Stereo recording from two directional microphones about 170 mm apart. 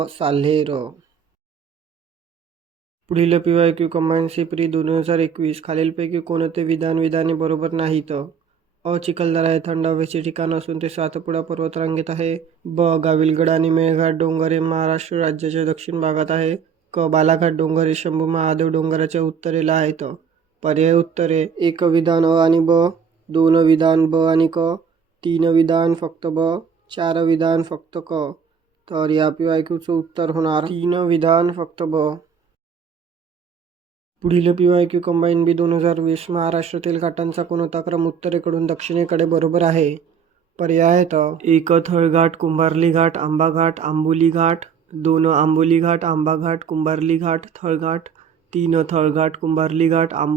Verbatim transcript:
साल्हेरो. पुढील PYQ command सेप्री दोन हजार एकवीस खालीलपैकी कोणते विधान विधाने बरोबर नाहीत? अ. चिखलदरा हे थंड हवेचे ठिकाण असून ते सातपुडा पर्वतरांगेत आहे. ब. गाविलगड आणि मेळघाट डोंगर हे महाराष्ट्र राज्याच्या दक्षिण भागात आहे. क. बालाघाट डोंगर हे शंभू महादेव डोंगराच्या उत्तरेला आहेत. पर्याय उत्तरे: एक विधान अ आणि ब, दोन विधान ब आणि क, तीन विधान फक्त ब, चार विधान फक्त क. तर या पीवायक्यूचं उत्तर होणार तीन विधान फक्त ब. पुढील पीवायक्यू कंबाईन बी दोन हजार वीस महाराष्ट्रातील घाटांचा कोणता क्रम उत्तरेकडून दक्षिणेकडे बरोबर आहे? पर्याय आहेत: एक. थळघाट, कुंभारली घाट, आंबा घाट, आंबोली घाट. दोन. आंबोली घाट, आंबा घाट, कुंभारली घाट, थळघाट. तीन. थळघाट, कुंभारली घाट, आंबो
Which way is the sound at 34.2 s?
35° right (ahead or behind).